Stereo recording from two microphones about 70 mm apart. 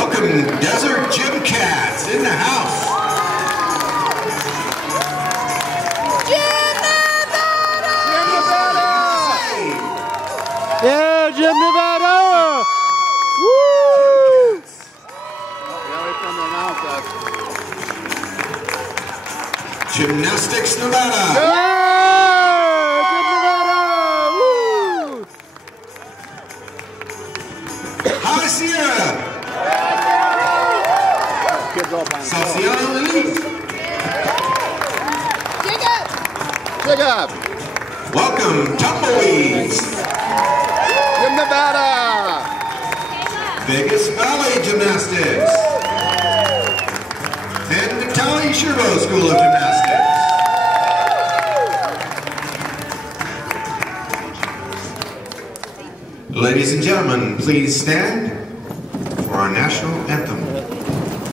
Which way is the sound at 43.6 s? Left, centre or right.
Centre.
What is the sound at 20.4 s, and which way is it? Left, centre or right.
A man's voice, centre.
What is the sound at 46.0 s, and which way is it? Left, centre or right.
Applause, centre.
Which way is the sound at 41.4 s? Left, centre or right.
Centre.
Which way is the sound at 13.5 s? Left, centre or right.
Centre.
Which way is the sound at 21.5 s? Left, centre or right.
Centre.